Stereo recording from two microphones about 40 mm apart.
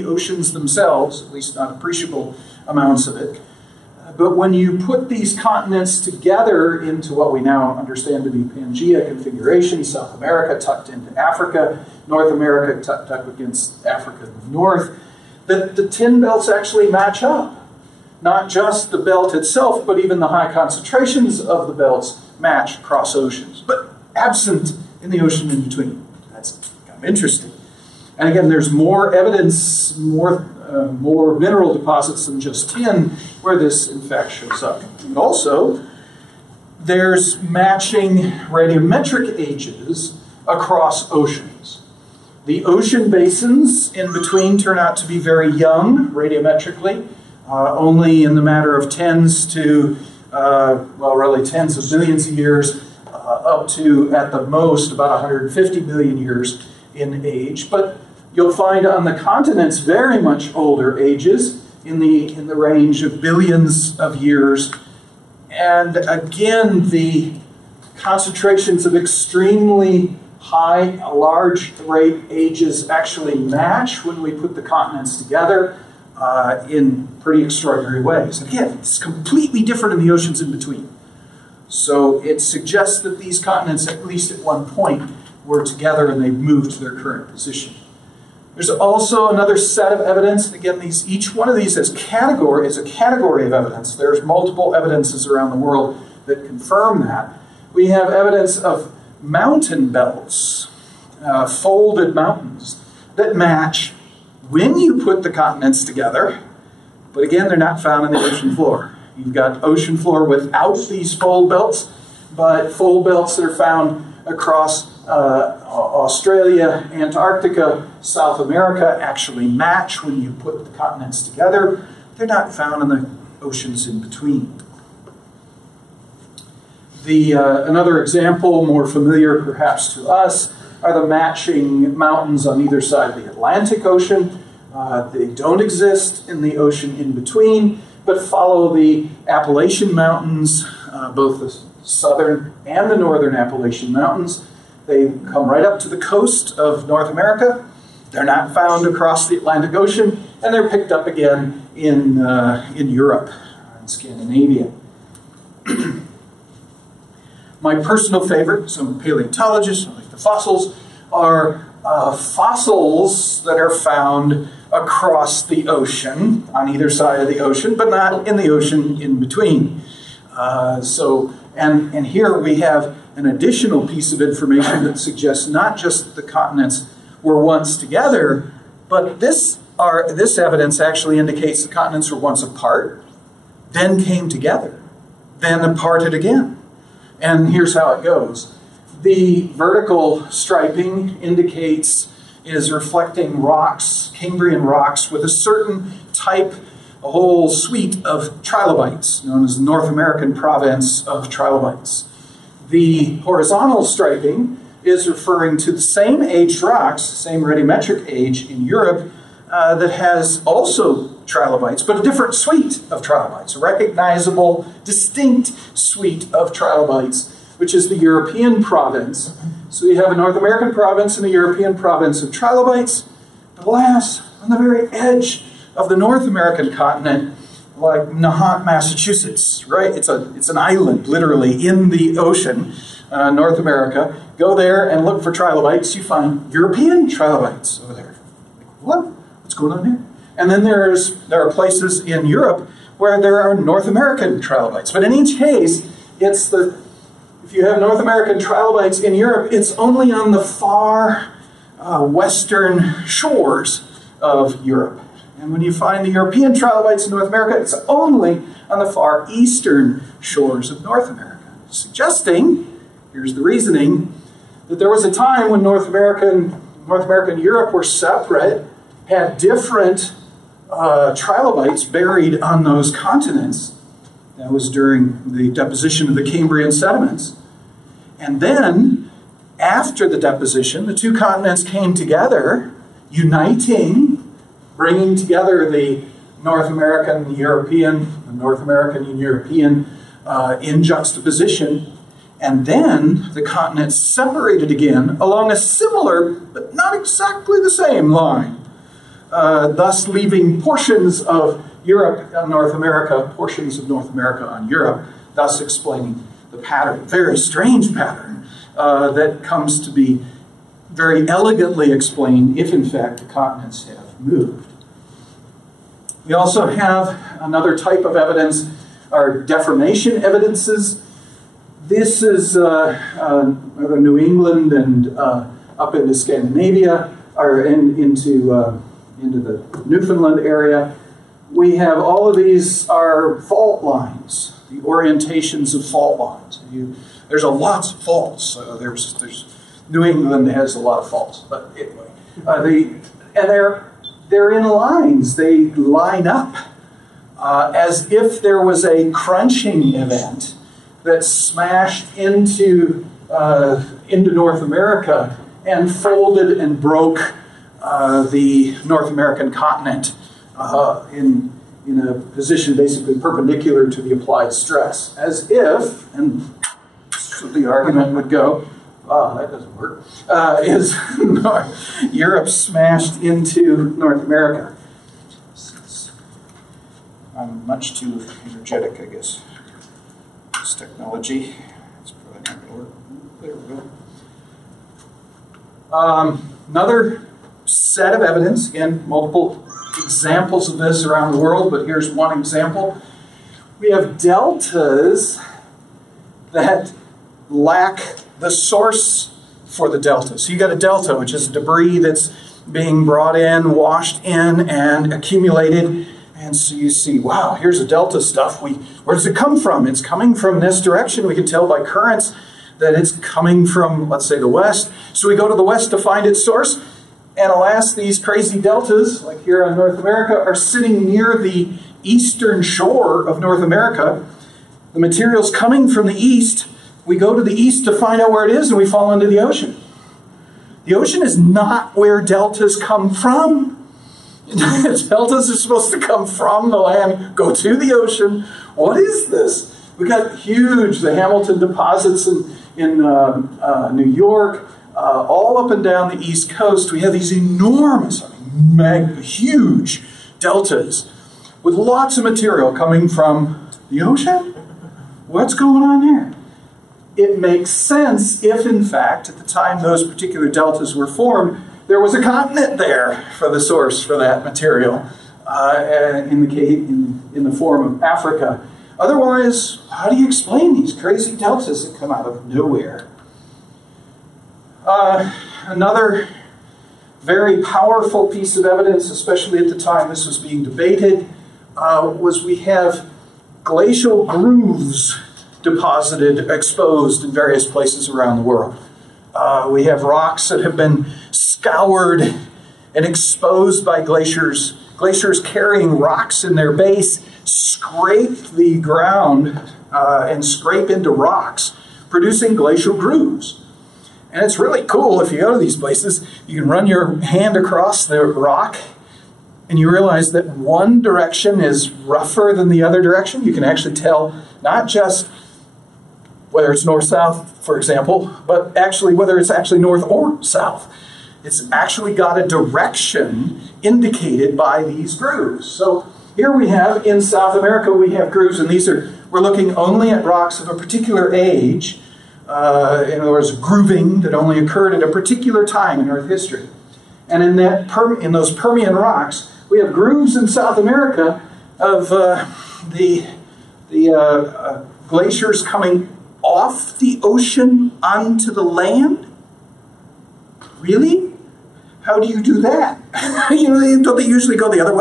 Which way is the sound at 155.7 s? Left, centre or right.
Centre.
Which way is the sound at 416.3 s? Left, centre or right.
Centre.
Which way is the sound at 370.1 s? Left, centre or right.
Centre.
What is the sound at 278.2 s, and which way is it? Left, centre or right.
A man's voice, centre.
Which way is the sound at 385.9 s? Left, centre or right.
Centre.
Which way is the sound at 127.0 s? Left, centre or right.
Centre.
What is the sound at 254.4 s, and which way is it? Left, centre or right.
A man's voice, centre.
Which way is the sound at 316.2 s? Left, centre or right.
Centre.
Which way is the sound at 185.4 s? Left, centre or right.
Centre.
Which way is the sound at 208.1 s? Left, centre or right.
Centre.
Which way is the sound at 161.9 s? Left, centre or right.
Centre.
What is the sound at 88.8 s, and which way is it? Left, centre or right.
A man's voice, centre.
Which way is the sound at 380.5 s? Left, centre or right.
Centre.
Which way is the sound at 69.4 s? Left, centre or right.
Centre.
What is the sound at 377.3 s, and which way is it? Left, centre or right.
A man's voice, centre.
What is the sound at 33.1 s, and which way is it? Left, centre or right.
A man's voice, left.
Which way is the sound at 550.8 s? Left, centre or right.
Centre.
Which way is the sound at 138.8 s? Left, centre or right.
Centre.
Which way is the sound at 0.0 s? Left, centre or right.
Centre.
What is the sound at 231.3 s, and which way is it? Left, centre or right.
A man's voice, centre.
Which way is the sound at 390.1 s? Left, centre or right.
Centre.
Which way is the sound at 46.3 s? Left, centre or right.
Centre.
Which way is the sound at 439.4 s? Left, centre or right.
Centre.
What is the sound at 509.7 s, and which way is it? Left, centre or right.
Speech, centre.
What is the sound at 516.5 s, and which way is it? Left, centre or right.
Speech, centre.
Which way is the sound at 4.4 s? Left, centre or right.
Centre.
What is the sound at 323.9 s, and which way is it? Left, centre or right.
A man's voice, centre.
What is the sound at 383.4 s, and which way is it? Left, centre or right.
A man's voice, centre.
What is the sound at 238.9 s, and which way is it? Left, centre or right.
A man's voice, centre.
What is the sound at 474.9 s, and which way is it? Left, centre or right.
A man's voice, centre.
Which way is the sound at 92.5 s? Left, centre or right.
Centre.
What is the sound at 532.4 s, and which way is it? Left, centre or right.
Speech, centre.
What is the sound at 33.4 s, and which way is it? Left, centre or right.
A man's voice, centre.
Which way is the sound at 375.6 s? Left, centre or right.
Centre.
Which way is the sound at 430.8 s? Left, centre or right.
Centre.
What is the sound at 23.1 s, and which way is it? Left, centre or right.
A man's voice, centre.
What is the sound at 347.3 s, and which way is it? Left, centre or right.
Speech, centre.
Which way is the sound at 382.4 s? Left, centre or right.
Centre.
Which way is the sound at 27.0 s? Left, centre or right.
Centre.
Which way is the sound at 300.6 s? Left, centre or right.
Centre.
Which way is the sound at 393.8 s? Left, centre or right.
Centre.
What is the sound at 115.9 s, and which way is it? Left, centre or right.
A man's voice, centre.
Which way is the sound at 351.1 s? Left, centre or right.
Centre.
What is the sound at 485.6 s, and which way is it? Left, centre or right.
A man's voice, centre.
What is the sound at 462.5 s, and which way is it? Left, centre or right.
A man's voice, centre.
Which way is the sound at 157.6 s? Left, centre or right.
Centre.